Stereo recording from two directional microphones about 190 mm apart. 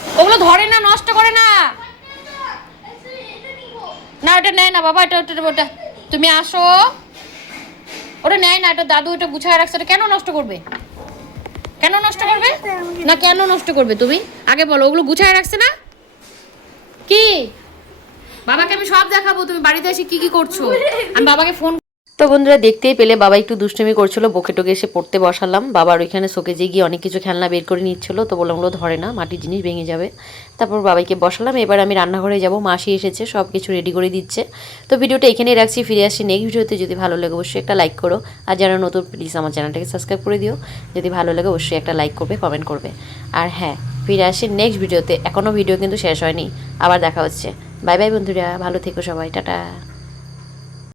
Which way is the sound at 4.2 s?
45° right (ahead or behind).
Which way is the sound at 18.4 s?
65° left (ahead or behind).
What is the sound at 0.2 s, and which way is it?
A woman's voice, 40° right (ahead or behind).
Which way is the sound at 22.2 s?
Centre (ahead or behind).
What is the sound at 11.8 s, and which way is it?
A woman's voice, 50° right (ahead or behind).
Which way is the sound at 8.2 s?
50° right (ahead or behind).